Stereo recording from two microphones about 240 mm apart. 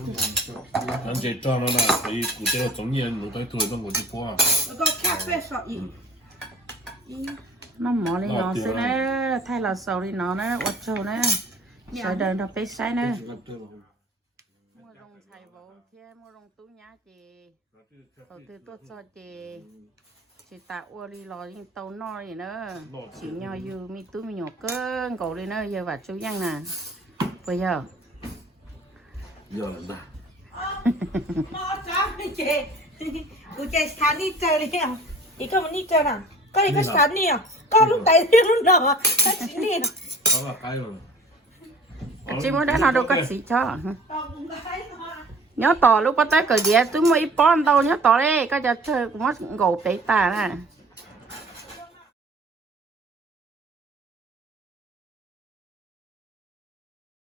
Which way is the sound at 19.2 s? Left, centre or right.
Centre.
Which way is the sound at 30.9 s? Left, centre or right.
Centre.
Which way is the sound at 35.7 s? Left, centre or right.
Left.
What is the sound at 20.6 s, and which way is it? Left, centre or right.
A woman's voice, centre.